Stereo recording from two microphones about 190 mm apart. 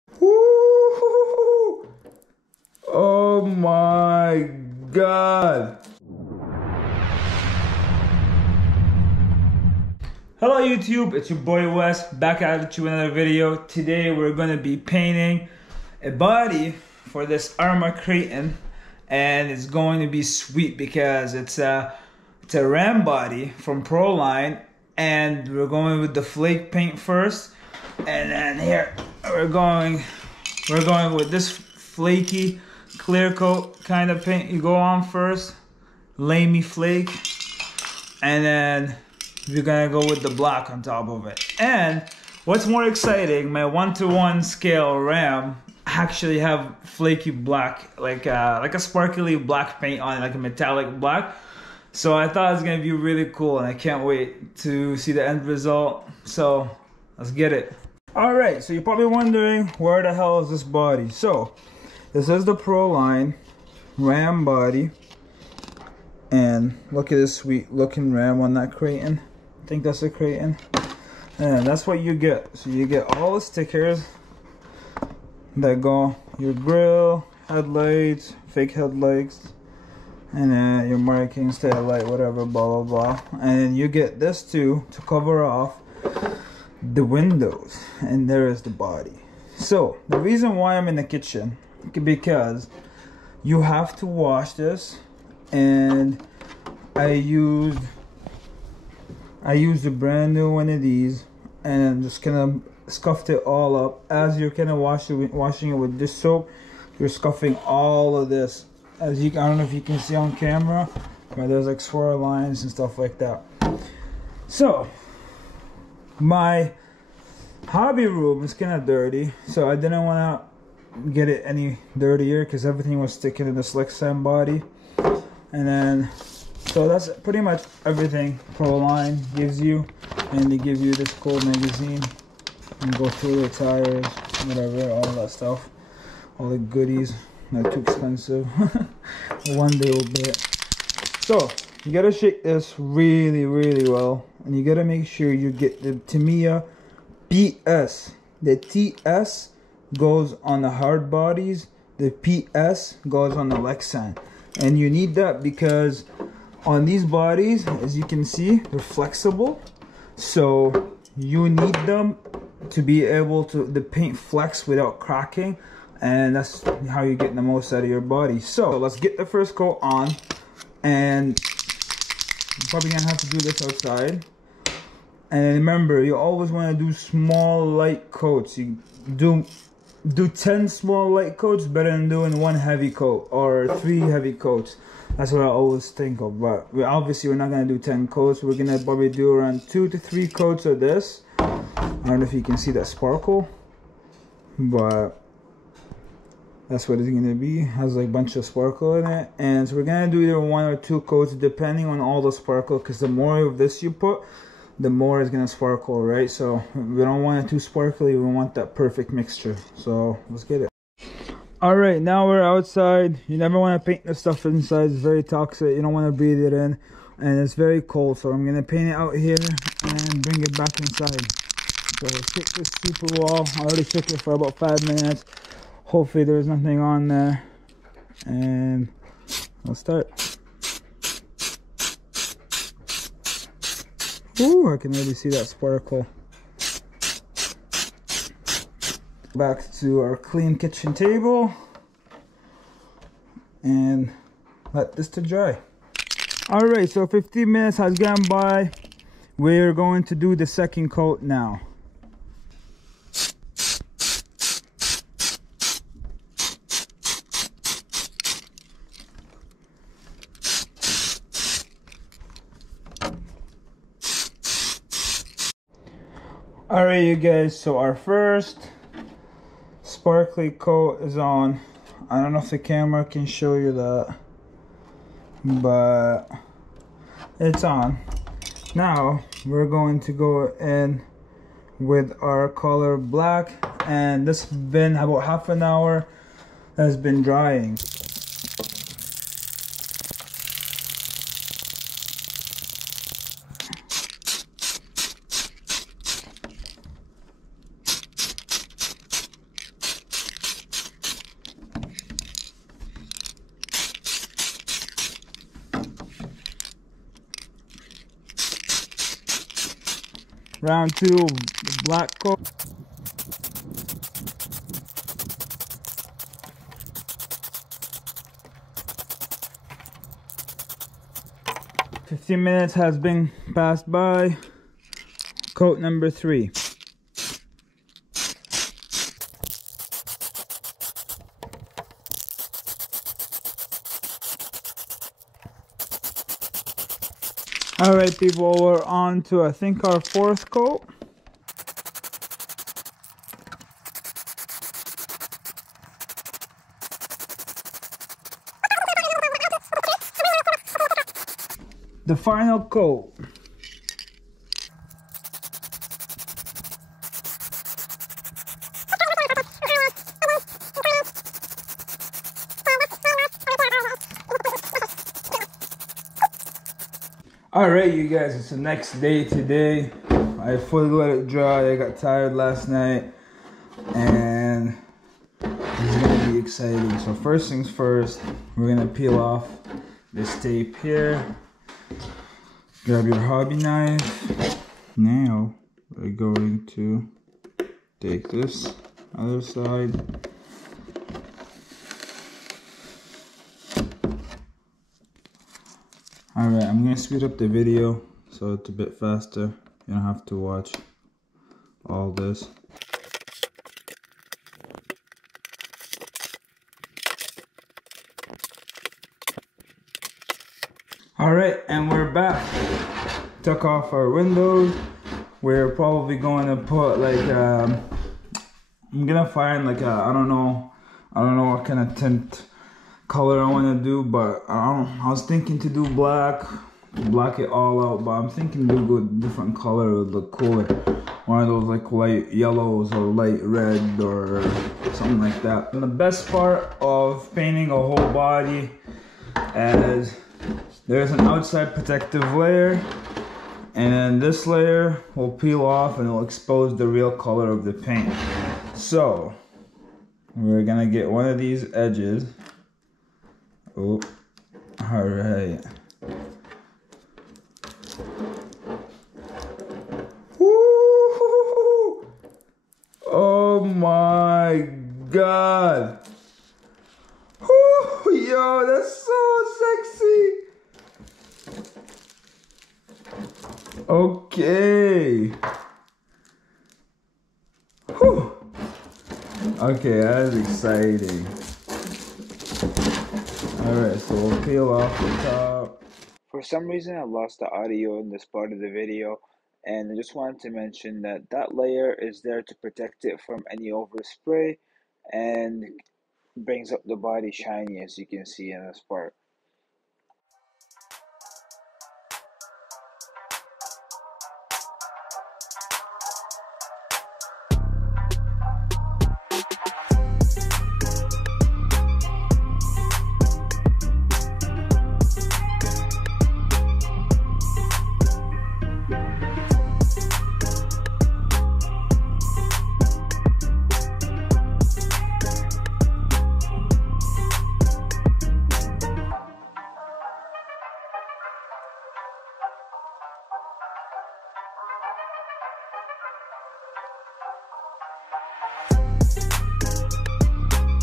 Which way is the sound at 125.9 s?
Centre (ahead or behind).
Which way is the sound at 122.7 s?
10° right (ahead or behind).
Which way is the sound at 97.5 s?
Centre (ahead or behind).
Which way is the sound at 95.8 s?
Centre (ahead or behind).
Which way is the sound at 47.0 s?
Centre (ahead or behind).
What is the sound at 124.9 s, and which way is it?
Chopping, centre (ahead or behind).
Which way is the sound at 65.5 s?
Centre (ahead or behind).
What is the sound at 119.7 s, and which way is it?
Speech, 20° right (ahead or behind).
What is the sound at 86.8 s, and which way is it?
Speech, centre (ahead or behind).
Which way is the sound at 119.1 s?
5° right (ahead or behind).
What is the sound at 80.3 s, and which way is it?
Speech, 5° right (ahead or behind).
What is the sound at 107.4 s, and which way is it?
Speech, centre (ahead or behind).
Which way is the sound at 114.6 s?
Centre (ahead or behind).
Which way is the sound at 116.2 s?
5° right (ahead or behind).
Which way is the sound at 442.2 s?
5° right (ahead or behind).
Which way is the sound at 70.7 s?
Centre (ahead or behind).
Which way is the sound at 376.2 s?
Centre (ahead or behind).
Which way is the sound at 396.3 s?
Centre (ahead or behind).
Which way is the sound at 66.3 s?
Centre (ahead or behind).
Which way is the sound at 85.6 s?
5° right (ahead or behind).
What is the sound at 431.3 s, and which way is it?
Speech, 15° right (ahead or behind).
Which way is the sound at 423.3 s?
Centre (ahead or behind).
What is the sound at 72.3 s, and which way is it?
Speech, centre (ahead or behind).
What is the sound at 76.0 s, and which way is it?
Speech, centre (ahead or behind).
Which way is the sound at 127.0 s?
5° right (ahead or behind).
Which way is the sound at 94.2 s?
Centre (ahead or behind).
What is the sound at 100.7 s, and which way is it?
Speech, 5° right (ahead or behind).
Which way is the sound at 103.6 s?
15° right (ahead or behind).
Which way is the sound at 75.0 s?
Centre (ahead or behind).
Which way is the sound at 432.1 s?
Centre (ahead or behind).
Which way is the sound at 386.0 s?
Centre (ahead or behind).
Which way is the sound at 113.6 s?
Centre (ahead or behind).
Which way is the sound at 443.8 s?
Centre (ahead or behind).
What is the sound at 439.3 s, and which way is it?
Chopping, centre (ahead or behind).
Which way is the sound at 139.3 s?
Centre (ahead or behind).